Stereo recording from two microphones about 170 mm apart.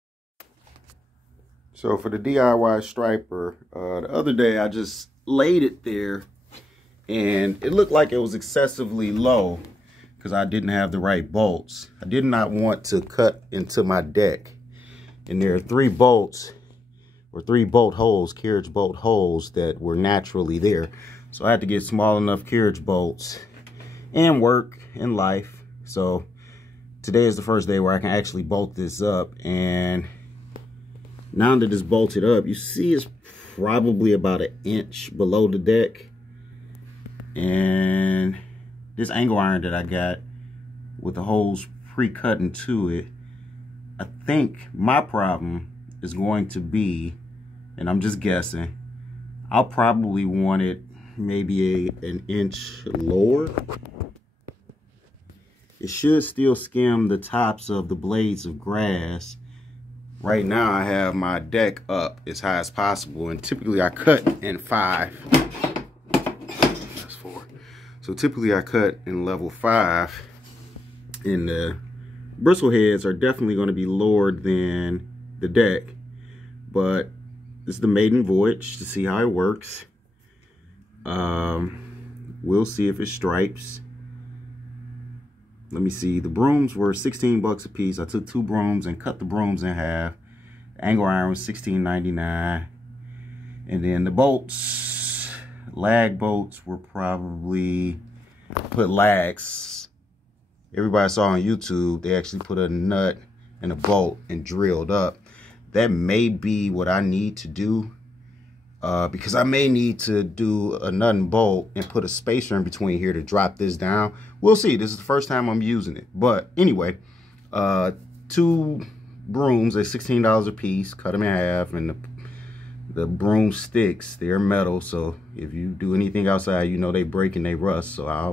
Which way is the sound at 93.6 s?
10° right (ahead or behind).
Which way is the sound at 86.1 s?
5° right (ahead or behind).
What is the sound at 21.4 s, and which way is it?
Speech, 10° left (ahead or behind).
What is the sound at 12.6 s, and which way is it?
Speech, 15° right (ahead or behind).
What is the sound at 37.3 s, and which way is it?
Speech, 10° left (ahead or behind).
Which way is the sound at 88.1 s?
5° right (ahead or behind).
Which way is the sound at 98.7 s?
10° left (ahead or behind).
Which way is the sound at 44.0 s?
5° left (ahead or behind).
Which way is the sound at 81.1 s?
5° right (ahead or behind).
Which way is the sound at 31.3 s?
10° left (ahead or behind).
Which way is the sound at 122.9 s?
10° left (ahead or behind).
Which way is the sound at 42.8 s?
5° left (ahead or behind).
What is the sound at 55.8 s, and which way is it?
Speech, 15° left (ahead or behind).